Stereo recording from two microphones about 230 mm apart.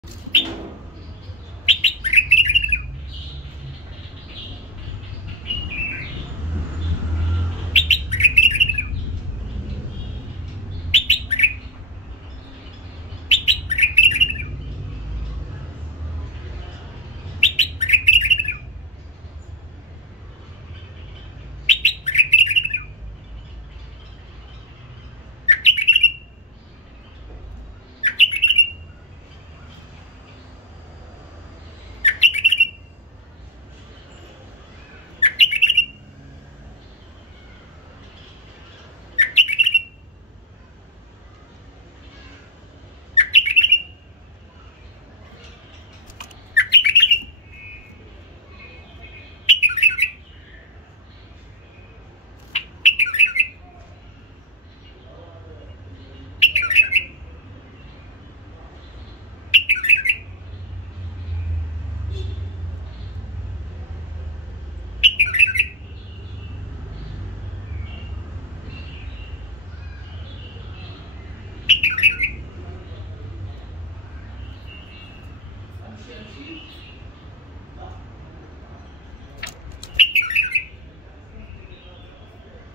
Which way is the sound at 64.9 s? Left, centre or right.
Left.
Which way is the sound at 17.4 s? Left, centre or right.
Left.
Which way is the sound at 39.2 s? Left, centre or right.
Left.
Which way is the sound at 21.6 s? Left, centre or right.
Left.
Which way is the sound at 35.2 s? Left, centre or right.
Left.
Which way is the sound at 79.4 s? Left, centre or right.
Left.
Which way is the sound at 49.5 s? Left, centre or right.
Left.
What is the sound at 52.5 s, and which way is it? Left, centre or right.
Bird, left.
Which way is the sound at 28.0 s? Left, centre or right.
Left.